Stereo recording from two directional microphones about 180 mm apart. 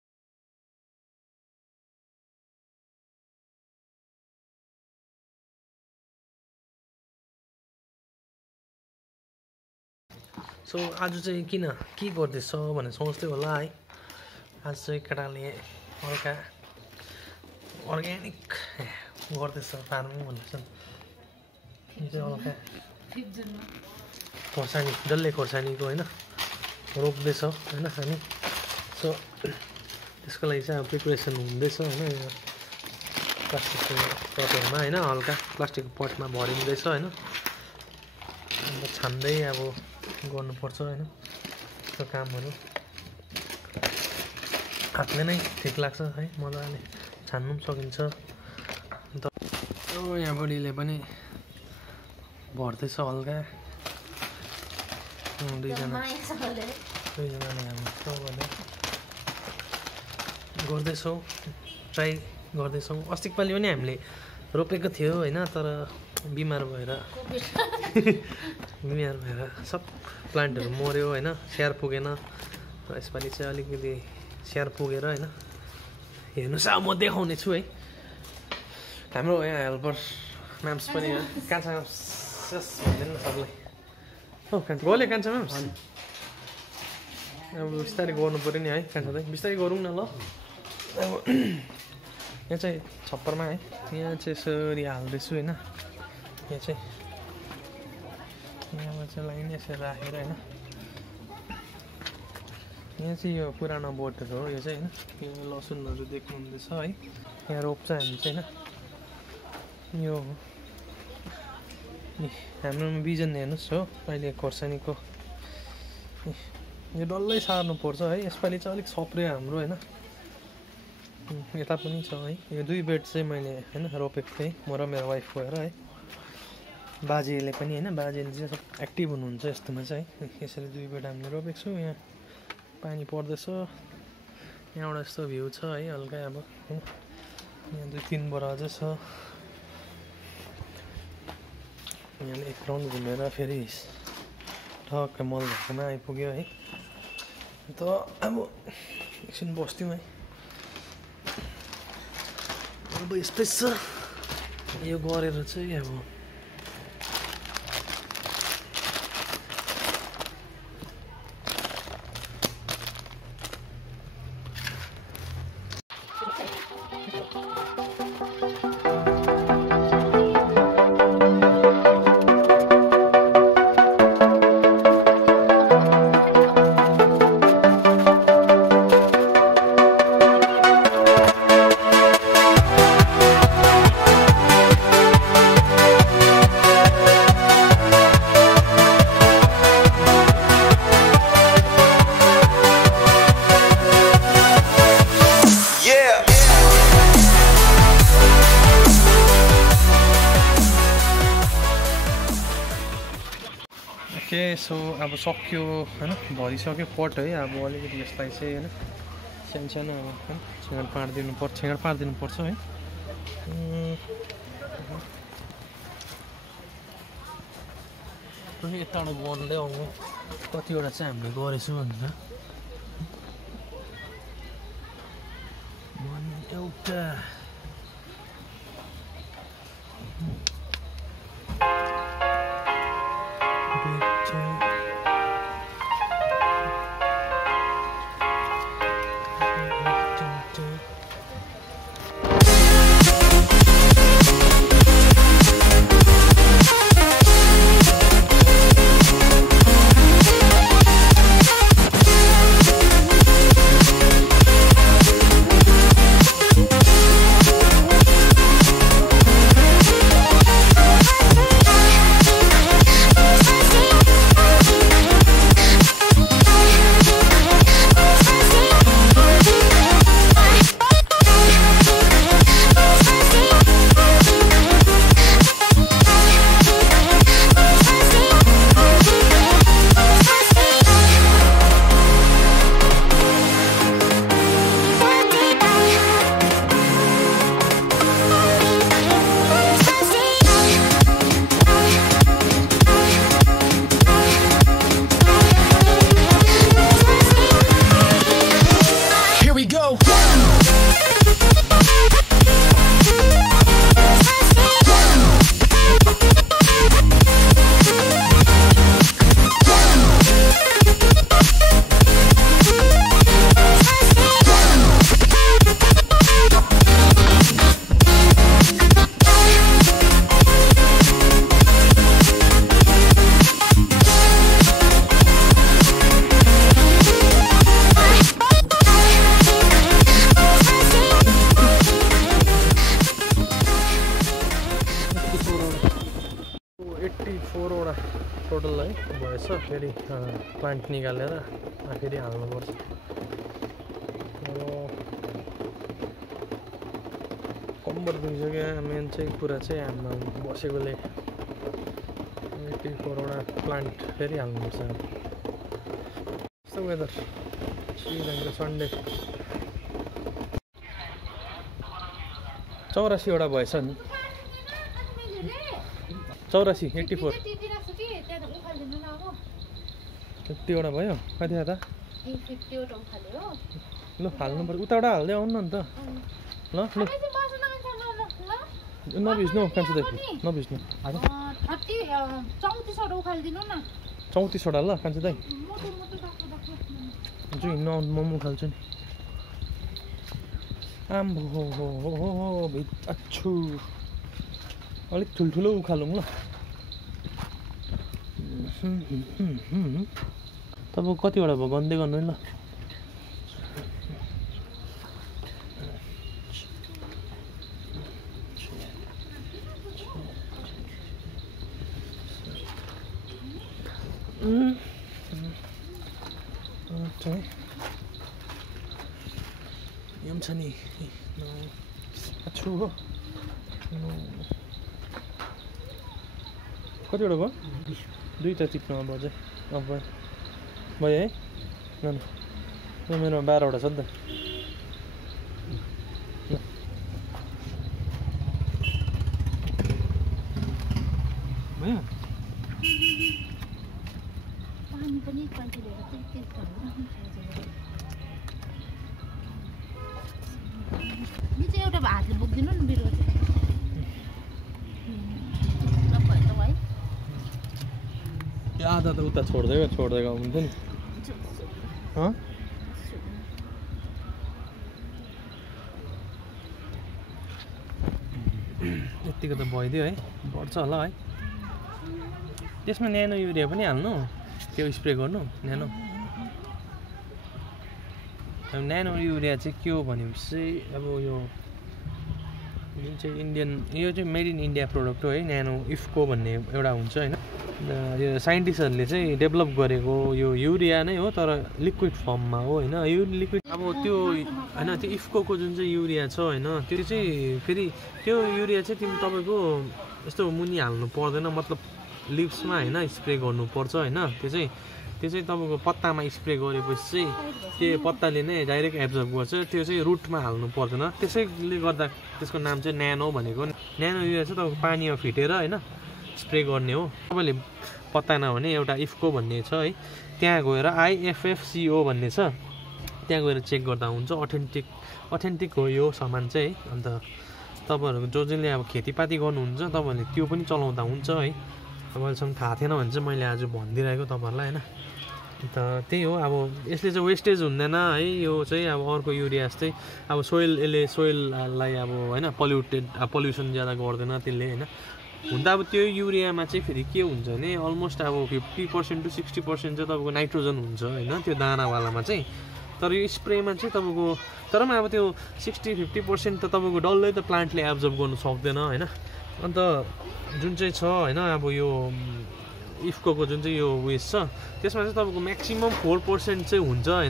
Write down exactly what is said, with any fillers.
सो आज चाहिँ किन के गर्दैछ भनेर सोच्दै होला है। आज चाहिँ केटाले हल्का अर्ग्यानिक गर्दैछ फार्मिङ भन्दैछ। यो चाहिँ हल्का खोर्सानी डल्ले खोर्सानीको होइन रोप्दैछ होइन हामी। सो त्यसको लागि चाहिँ अब प्रिपरेसन हुँदैछ होइन। प्लास्टिकको पटहरूमा होइन हल्का प्लास्टिकको पटमा भरिँदैछ होइन। अन्त छान्दै अब गर्नुपर्छ होइन त्यो कामहरू। हातले नै ठिक लाग्छ है, मजाले छान्नु पनि सकिन्छ। अन्त यहाँ बडीले पनि भर्दैछ हल्का। दुईजना दुईजनाले हाम्रो गर्दैछौँ, ट्राई गर्दैछौँ। अस्तिको पालि पनि हामीले रोपेको थियो होइन, तर बिमार भएर बिमार भएर सब प्लान्टहरू मऱ्यो होइन, स्याहार पुगेन। र यसपालि चाहिँ अलिकति स्याहार पुगेर होइन। हेर्नुहोस् अब म देखाउने छु है। हाम्रो यहाँ हेल्पर म्याम्स पनि कान्छा म्याम्स भन्दैन सबलाई। हो कान्छा गयो कान्छा म्याम्स। अब बिस्तारै गर्नु पऱ्यो नि है कान्छा दाइ, बिस्तारै गरौँ न ल। अब यहाँ चाहिँ छप्परमा है, यहाँ चाहिँ यसरी हाल्दैछु होइन। यहाँ चाहिँ यहाँमा चाहिँ लाइन यसरी राखेर होइन। यहाँ चाहिँ यो पुरानो बोटहरू हो यो चाहिँ होइन। यो लसुनहरू देख्नुहुँदैछ है, यहाँ रोप्छ हामी चाहिँ होइन। यो हाम्रोमा बिजन हेर्नुहोस् हो, अहिले खोर्सानीको यो डल्लै सार्नुपर्छ है। यसपालि चाहिँ अलिक सप्रियो हाम्रो होइन। यता पनि छ है, यो दुई बेड चाहिँ मैले होइन रोपेको थिएँ म र मेरो वाइफ गएर है। बाजेले पनि होइन, बाजेले चाहिँ सब एक्टिभ हुनुहुन्छ यस्तोमा चाहिँ है। यसरी दुई बेड हामीले रोपेको छौँ। यहाँ पानी पर्दैछ, यहाँबाट यस्तो भ्यू छ है हल्का अब होइन। यहाँ दुई तिन बोरा अझै छ। यहाँले एक राउन्ड घुमेर फेरि ठक्क मल भएकोमा आइपुग्यो है। अन्त अब एकछिन बस्थ्यौँ है। अब यस्तै छ, यो गरेर चाहिँ अब के सो अब सक्यो होइन, भरिसक्यो पट है। अब अलिकति यसलाई चाहिँ होइन सानो सानो अब होइन छेड पारिदिनु पर्छ, छेड पारिदिनु पर्छ है। यताबाट गर्दै आउनु कतिवटा चाहिँ हामीले गरेछौँ भनेर। एउटा चौरासीवटा टोटल है भएछ फेरि प्लान्ट निकालेर फेरि हाल्नुपर्छ कम्बर दुखिसक्यो मेन चाहिँ कुरा चाहिँ हाम्रो बसेकोले चौरासीवटा प्लान्ट फेरि हाल्नुपर्छ यस्तो वेदर सिधै सन्डे चौरासीवटा भएछ नि चौरासी एट्टी फोर फिफ्टीवटा भयो कति त ल हाल्नु पर्छ उताबाट हाल्दै आउनु नि त ल ल नभिज्नु कान्छुदेखि नभिज्नु चौतिसवटा ल कान्छु दाइ जो हिँड्नु आउनु मोमो खाल्छु नि आम्बो हो हो हो हो अच्छु अलिक ठुल्ठुलो उखालौँ ल तपाईँ कतिवटा भयो भन्दै गर्नु ल छ नि छु हो कतिवटा भयो दुईवटा टिप्नु अब अझै अब भयो है ल ल मेरोमा बाह्रवटा छ नि त भयो हातले बोक्दिनु नि बिरुवा चाहिँ आधा त उता छोड्दै छोड्दै हुन्थ्यो नि यतिको त भइदियो है बढ्छ होला है त्यसमा न्यानो युरिया पनि हाल्नु त्यो स्प्रे गर्नु न्यानो अब न्यानो युरिया चाहिँ के हो भनेपछि अब यो जुन चाहिँ इन्डियन यो चाहिँ मेड इन इन्डिया प्रोडक्ट हो है न्यानो इफको भन्ने एउटा हुन्छ होइन यो साइन्टिस्टहरूले चाहिँ डेभलप गरेको यो युरिया नै हो तर लिक्विड फर्ममा हो होइन यो लिक्विड अब त्यो होइन त्यो इफको जुन चाहिँ युरिया छ होइन त्यो चाहिँ फेरि त्यो युरिया चाहिँ तिमी तपाईँको यस्तो मुनि हाल्नु पर्दैन मतलब लिप्समा होइन स्प्रे गर्नुपर्छ होइन त्यो चाहिँ त्यो चाहिँ तपाईँको पत्तामा स्प्रे गरेपछि चाहिँ त्यो पत्ताले नै डाइरेक्ट एब्जर्भ गर्छ त्यो चाहिँ रुटमा हाल्नु पर्दैन त्यसैले गर्दा त्यसको नाम चाहिँ न्यानो भनेको न्यानो युरिया चाहिँ तपाईँको पानीमा फिटेर होइन स्प्रे गर्ने हो तपाईँले पत्ता नभने एउटा इफको भन्ने छ है त्यहाँ गएर आइएफएफसिओ भन्ने छ त्यहाँ गएर चेक गर्दा हुन्छ अथेन्टिक अथेन्टिक हो यो सामान चाहिँ है अन्त तपाईँहरू जो जसले अब खेतीपाती गर्नुहुन्छ तपाईँहरूले त्यो पनि चलाउँदा हुन्छ है अब अहिलेसम्म थाहा थिएन भने चाहिँ मैले आज भनिदिइरहेको तपाईँहरूलाई होइन अन्त त्यही हो अब यसले चाहिँ वेस्टेज हुँदैन है यो चाहिँ अब अर्को युरिया जस्तै अब सोइल यसले सोइललाई अब होइन पल्युटेड अब पल्युसन ज्यादा गर्दैन त्यसले होइन हुन त अब त्यो युरियामा चाहिँ फेरि के हुन्छ भने अलमोस्ट अब fifty percent to sixty percent चाहिँ तपाईँको नाइट्रोजन हुन्छ होइन त्यो दानावालामा चाहिँ तर यो स्प्रेमा चाहिँ तपाईँको तर पनि अब त्यो सिक्सटी फिफ्टी पर्सेन्ट त तपाईँको डल्लै त प्लान्टले एब्जर्भ गर्नु सक्दैन होइन अन्त जुन चाहिँ छ होइन अब यो इफको जुन चाहिँ यो उयस छ त्यसमा चाहिँ तपाईँको म्याक्सिमम् फोर पर्सेन्ट चाहिँ हुन्छ होइन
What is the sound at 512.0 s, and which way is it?
Speech, centre (ahead or behind).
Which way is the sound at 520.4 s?
Centre (ahead or behind).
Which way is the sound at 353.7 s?
15° right (ahead or behind).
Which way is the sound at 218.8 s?
35° left (ahead or behind).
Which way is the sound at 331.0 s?
Centre (ahead or behind).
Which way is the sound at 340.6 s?
15° right (ahead or behind).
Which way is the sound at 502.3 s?
15° right (ahead or behind).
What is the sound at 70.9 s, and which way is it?
Speech, centre (ahead or behind).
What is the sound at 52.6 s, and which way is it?
Speech, 10° left (ahead or behind).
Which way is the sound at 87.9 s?
10° left (ahead or behind).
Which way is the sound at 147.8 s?
Centre (ahead or behind).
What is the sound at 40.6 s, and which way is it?
Speech, 20° left (ahead or behind).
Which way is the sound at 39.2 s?
20° left (ahead or behind).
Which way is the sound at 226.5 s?
15° left (ahead or behind).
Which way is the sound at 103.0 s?
20° left (ahead or behind).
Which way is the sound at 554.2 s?
Centre (ahead or behind).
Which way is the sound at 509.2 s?
25° right (ahead or behind).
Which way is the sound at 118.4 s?
Centre (ahead or behind).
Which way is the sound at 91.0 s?
Centre (ahead or behind).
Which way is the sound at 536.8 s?
Centre (ahead or behind).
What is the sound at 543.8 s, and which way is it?
Speech, 10° right (ahead or behind).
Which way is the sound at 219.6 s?
15° left (ahead or behind).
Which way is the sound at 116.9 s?
Centre (ahead or behind).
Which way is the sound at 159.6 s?
Centre (ahead or behind).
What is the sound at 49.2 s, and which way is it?
Speech, 5° left (ahead or behind).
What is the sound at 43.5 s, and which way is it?
Crushing, centre (ahead or behind).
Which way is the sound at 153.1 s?
Centre (ahead or behind).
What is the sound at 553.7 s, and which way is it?
Speech, 15° right (ahead or behind).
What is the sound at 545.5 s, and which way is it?
Speech, centre (ahead or behind).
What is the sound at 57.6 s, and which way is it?
Speech, 15° right (ahead or behind).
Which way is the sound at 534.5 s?
15° right (ahead or behind).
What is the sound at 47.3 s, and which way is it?
Speech, 15° left (ahead or behind).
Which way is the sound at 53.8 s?
5° right (ahead or behind).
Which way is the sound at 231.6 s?
Centre (ahead or behind).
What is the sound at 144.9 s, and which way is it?
Speech, centre (ahead or behind).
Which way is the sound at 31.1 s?
35° left (ahead or behind).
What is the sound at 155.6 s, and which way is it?
Speech, 5° left (ahead or behind).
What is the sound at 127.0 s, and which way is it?
Speech, 15° left (ahead or behind).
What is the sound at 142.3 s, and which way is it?
Speech, centre (ahead or behind).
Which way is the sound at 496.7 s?
Centre (ahead or behind).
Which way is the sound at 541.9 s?
10° right (ahead or behind).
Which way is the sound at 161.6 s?
Centre (ahead or behind).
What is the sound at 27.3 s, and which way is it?
Speech, centre (ahead or behind).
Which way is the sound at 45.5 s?
5° left (ahead or behind).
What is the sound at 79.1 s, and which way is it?
Speech, 5° left (ahead or behind).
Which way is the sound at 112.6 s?
Centre (ahead or behind).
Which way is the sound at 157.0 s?
Centre (ahead or behind).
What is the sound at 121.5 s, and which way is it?
Speech, 5° left (ahead or behind).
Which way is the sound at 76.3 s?
5° left (ahead or behind).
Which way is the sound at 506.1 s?
10° right (ahead or behind).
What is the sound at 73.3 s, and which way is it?
Speech, 5° left (ahead or behind).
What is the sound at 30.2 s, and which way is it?
Speech, 5° left (ahead or behind).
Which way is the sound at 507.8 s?
15° right (ahead or behind).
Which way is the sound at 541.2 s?
20° right (ahead or behind).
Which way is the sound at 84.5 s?
Centre (ahead or behind).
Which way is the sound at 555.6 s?
20° right (ahead or behind).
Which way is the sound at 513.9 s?
10° left (ahead or behind).